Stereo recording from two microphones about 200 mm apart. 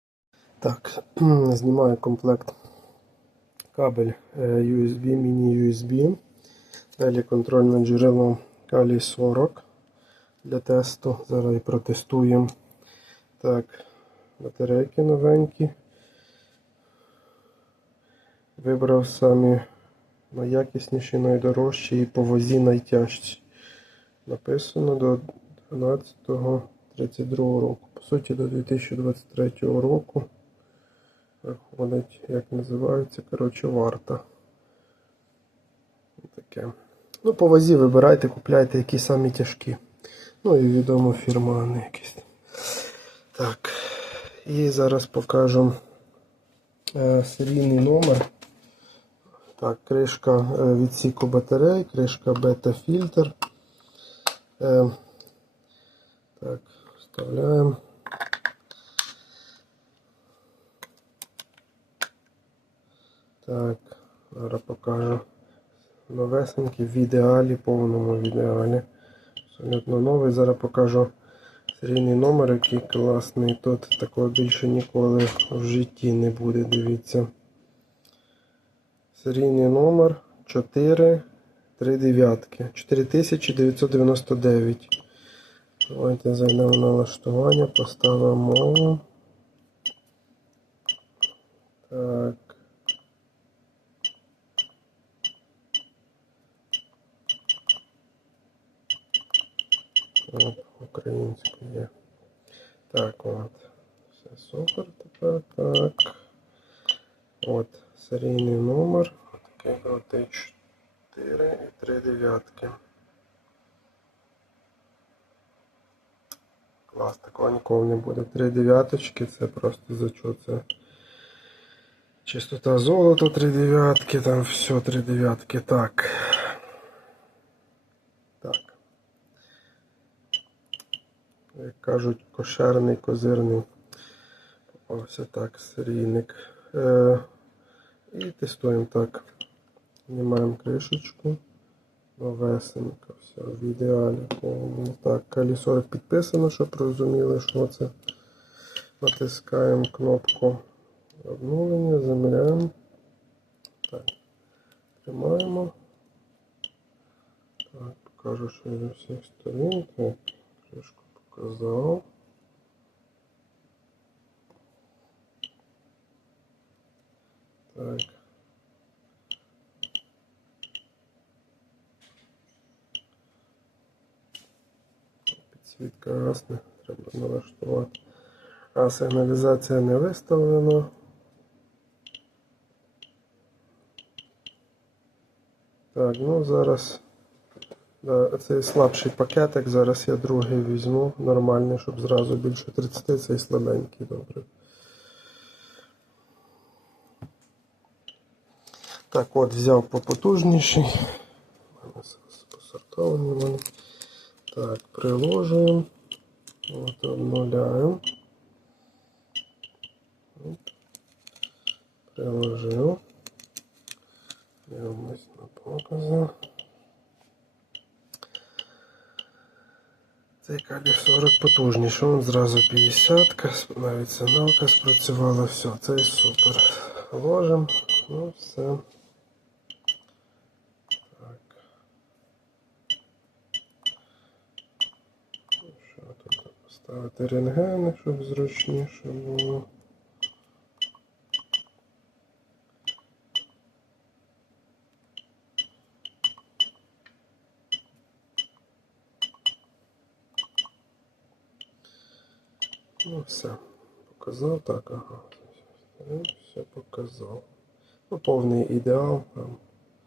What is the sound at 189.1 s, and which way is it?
Speech, 5° right (ahead or behind).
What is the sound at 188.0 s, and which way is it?
Speech, 5° right (ahead or behind).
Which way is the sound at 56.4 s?
25° right (ahead or behind).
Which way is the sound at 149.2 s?
10° right (ahead or behind).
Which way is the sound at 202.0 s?
15° right (ahead or behind).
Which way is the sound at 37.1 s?
20° right (ahead or behind).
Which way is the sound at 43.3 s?
5° right (ahead or behind).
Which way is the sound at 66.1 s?
Centre (ahead or behind).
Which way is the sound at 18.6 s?
10° right (ahead or behind).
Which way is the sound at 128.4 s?
10° right (ahead or behind).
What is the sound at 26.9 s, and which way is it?
Speech, 20° right (ahead or behind).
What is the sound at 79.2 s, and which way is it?
Speech, centre (ahead or behind).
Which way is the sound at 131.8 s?
10° right (ahead or behind).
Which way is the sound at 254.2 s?
Centre (ahead or behind).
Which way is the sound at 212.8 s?
15° right (ahead or behind).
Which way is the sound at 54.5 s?
20° right (ahead or behind).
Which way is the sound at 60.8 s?
15° right (ahead or behind).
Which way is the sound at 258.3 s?
Centre (ahead or behind).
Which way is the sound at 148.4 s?
15° right (ahead or behind).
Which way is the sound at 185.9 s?
5° right (ahead or behind).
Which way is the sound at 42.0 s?
10° left (ahead or behind).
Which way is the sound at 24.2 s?
5° right (ahead or behind).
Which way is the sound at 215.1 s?
10° right (ahead or behind).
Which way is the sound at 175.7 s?
5° right (ahead or behind).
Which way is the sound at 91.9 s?
15° right (ahead or behind).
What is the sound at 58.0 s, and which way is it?
Computer keyboard, 10° right (ahead or behind).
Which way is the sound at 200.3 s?
25° left (ahead or behind).